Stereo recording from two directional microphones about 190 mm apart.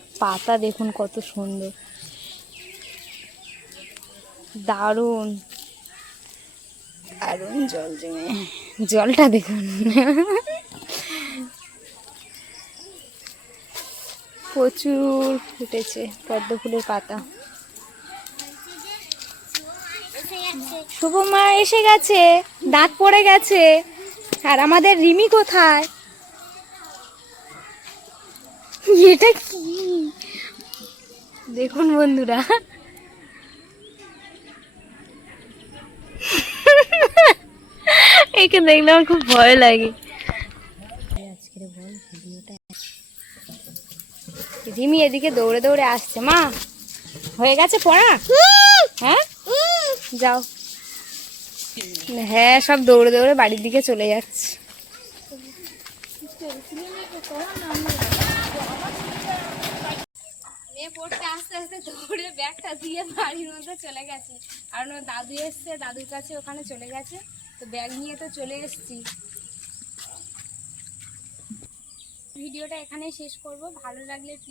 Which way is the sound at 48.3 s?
5° right (ahead or behind).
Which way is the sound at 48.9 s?
30° right (ahead or behind).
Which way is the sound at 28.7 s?
10° right (ahead or behind).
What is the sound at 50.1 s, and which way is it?
Speech, 15° right (ahead or behind).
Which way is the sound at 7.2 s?
10° right (ahead or behind).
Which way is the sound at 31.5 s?
5° right (ahead or behind).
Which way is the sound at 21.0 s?
Centre (ahead or behind).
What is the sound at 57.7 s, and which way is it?
Speech, 10° left (ahead or behind).